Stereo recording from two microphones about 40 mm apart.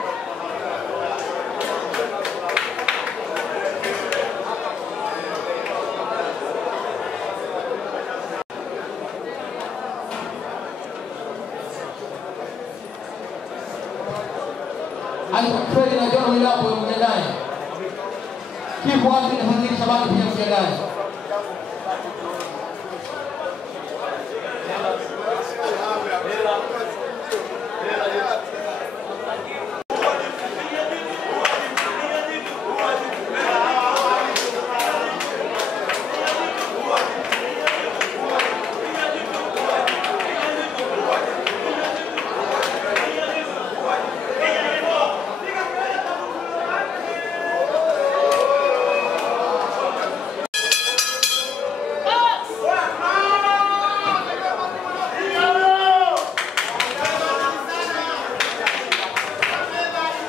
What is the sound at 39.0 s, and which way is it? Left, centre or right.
Chatter, centre.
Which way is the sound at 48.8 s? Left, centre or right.
Centre.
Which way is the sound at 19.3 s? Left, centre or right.
Centre.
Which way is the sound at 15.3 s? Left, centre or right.
Left.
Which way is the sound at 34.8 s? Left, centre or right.
Centre.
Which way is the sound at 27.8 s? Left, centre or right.
Centre.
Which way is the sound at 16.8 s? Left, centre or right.
Centre.